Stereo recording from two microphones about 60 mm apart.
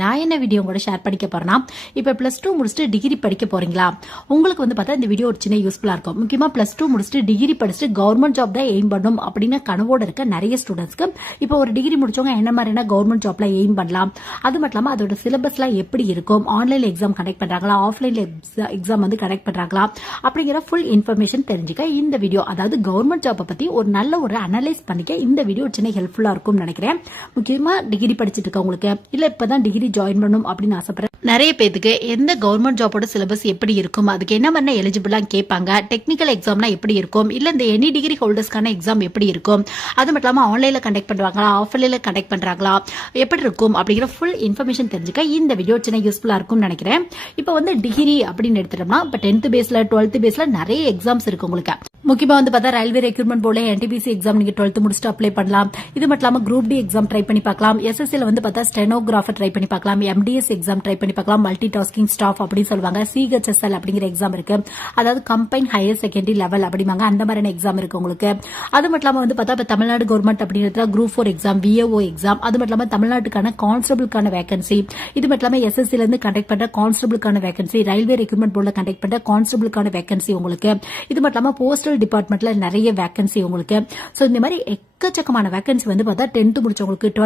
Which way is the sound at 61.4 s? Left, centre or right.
Left.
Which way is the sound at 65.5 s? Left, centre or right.
Left.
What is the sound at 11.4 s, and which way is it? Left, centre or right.
Speech, left.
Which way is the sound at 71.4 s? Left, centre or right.
Centre.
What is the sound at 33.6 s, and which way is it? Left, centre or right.
Speech, centre.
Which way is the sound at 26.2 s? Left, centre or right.
Left.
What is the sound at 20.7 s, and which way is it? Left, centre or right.
Speech, left.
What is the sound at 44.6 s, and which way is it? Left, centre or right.
A woman's voice, centre.